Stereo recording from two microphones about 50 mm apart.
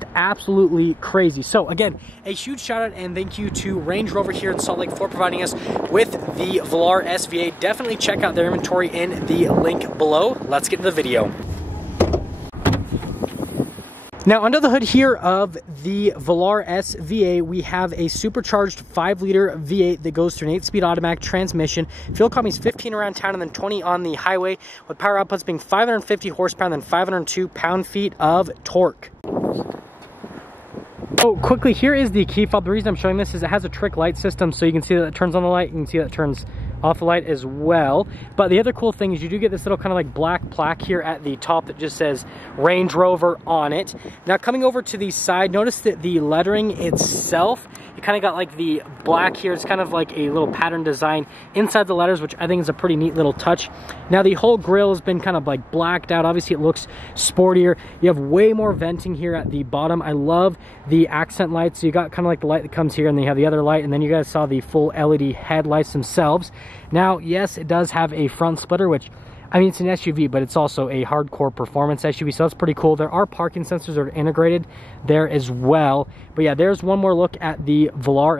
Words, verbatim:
absolutely crazy. So again, a huge shout out and thank you to Range Rover here in Salt Lake for providing us with the Velar S V A. Definitely check out their inventory in the link below. Let's get into the video. Now, under the hood here of the Velar S V A, we have a supercharged five liter V eight that goes through an eight speed automatic transmission. Fuel economy is fifteen around town and then twenty on the highway, with power outputs being five hundred fifty horsepower and then five hundred two pound-feet of torque. Oh, quickly, here is the key fob. The reason I'm showing this is it has a trick light system, so you can see that it turns on the light, you can see that it turns off the light as well. But the other cool thing is you do get this little kind of like black plaque here at the top that just says Range Rover on it. Now, coming over to the side, notice that the lettering itself, you kind of got like the black here. It's kind of like a little pattern design inside the letters, which I think is a pretty neat little touch. Now, the whole grille has been kind of like blacked out. Obviously, it looks sportier. You have way more venting here at the bottom. I love the accent lights. So you got kind of like the light that comes here, and then you have the other light, and then you guys saw the full L E D headlights themselves. Now, yes, it does have a front splitter, which, I mean, it's an S U V, but it's also a hardcore performance S U V, so that's pretty cool. There are parking sensors that are integrated there as well. But yeah, there's one more look at the Velar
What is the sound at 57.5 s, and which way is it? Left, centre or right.
Speech, left.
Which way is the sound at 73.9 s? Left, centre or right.
Left.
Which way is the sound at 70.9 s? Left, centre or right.
Centre.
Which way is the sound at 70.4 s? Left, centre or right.
Centre.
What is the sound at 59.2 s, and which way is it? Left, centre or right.
Speech, centre.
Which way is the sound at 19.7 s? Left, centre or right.
Left.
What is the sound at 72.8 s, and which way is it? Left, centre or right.
Speech, left.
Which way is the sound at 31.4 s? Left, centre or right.
Left.